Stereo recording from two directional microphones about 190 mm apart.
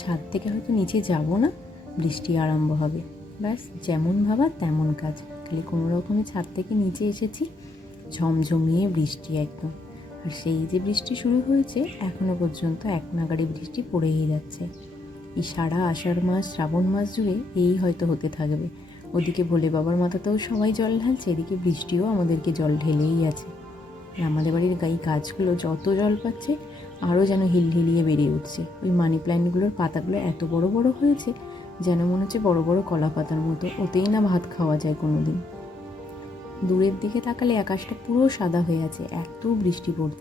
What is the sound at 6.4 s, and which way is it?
Speech, 25° left (ahead or behind).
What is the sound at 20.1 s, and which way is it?
A woman's voice, 25° left (ahead or behind).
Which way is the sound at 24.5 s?
20° left (ahead or behind).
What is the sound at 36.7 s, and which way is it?
A woman's voice, 20° left (ahead or behind).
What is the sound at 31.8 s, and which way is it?
A woman's voice, 20° left (ahead or behind).